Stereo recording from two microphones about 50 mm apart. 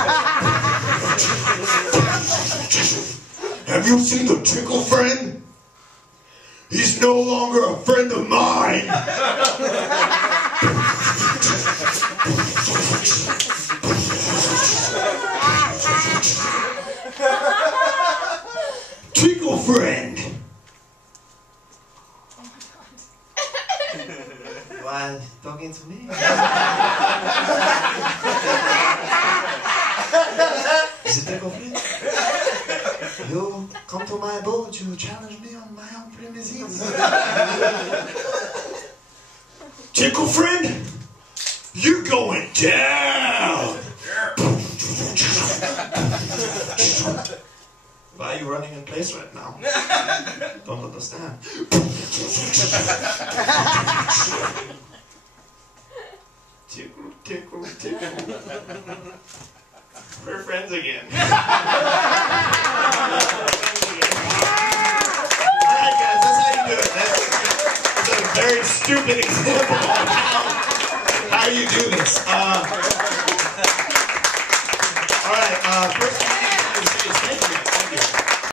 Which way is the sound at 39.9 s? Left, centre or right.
Centre.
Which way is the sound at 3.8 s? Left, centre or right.
Right.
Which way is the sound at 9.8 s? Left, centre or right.
Left.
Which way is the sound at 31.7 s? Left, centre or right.
Left.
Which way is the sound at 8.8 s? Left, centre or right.
Left.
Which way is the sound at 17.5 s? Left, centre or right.
Left.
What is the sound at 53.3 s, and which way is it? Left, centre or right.
Music, left.